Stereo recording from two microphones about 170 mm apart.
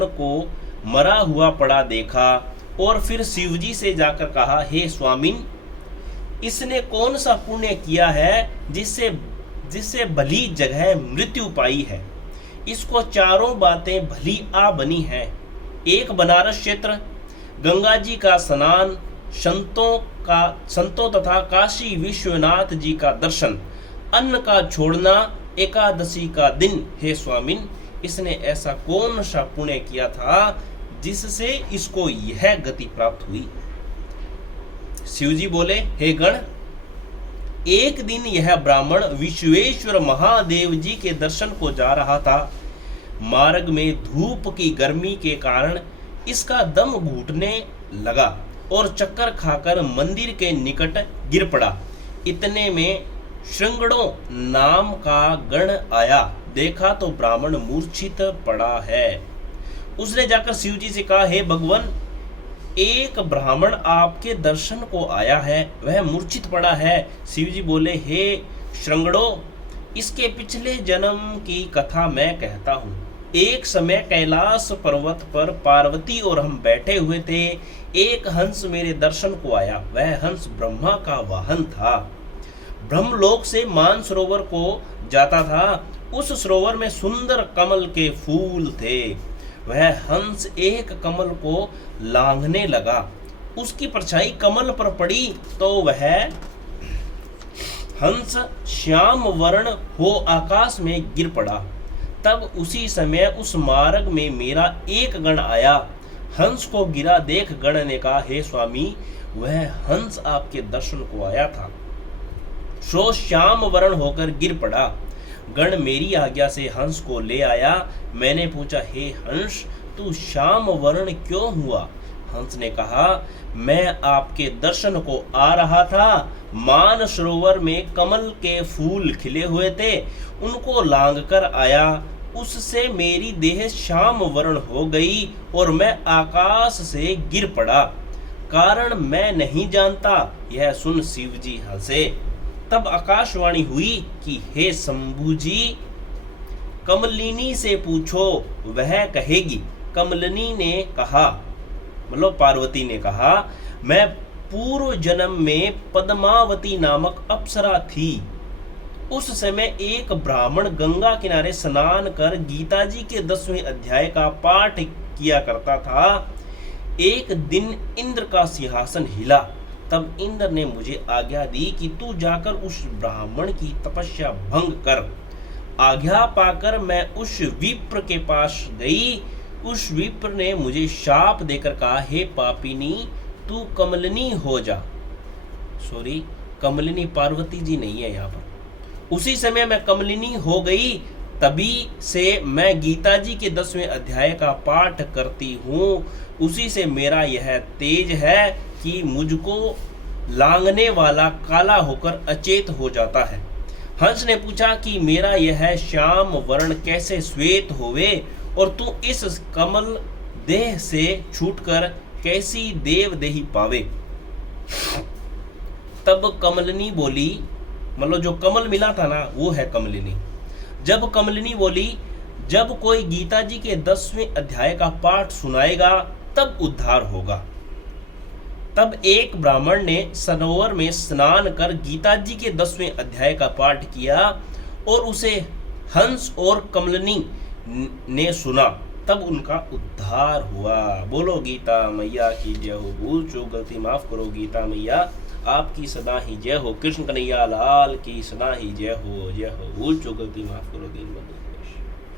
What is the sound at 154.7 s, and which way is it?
A man's voice, 60° left (ahead or behind).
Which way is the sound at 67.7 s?
65° left (ahead or behind).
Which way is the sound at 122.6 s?
65° left (ahead or behind).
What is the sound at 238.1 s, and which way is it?
Speech, 65° left (ahead or behind).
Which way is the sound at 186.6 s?
65° left (ahead or behind).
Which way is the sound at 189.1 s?
60° left (ahead or behind).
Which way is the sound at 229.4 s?
70° left (ahead or behind).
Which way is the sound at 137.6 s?
65° left (ahead or behind).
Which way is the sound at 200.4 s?
65° left (ahead or behind).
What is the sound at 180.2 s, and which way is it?
Speech, 65° left (ahead or behind).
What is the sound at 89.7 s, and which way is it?
Speech, 60° left (ahead or behind).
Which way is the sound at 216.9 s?
65° left (ahead or behind).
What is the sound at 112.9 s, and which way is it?
A man's voice, 60° left (ahead or behind).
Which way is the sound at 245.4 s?
55° left (ahead or behind).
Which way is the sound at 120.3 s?
60° left (ahead or behind).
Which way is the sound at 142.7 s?
65° left (ahead or behind).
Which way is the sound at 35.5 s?
65° left (ahead or behind).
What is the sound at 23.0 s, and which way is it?
Speech, 65° left (ahead or behind).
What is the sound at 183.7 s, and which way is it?
Speech, 65° left (ahead or behind).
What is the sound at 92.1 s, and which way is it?
A man's voice, 65° left (ahead or behind).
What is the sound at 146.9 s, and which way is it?
A man's voice, 60° left (ahead or behind).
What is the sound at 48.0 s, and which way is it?
Speech, 60° left (ahead or behind).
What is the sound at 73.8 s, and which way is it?
Speech, 70° left (ahead or behind).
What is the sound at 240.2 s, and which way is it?
Speech, 65° left (ahead or behind).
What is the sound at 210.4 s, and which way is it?
Speech, 65° left (ahead or behind).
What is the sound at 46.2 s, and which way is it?
Speech, 65° left (ahead or behind).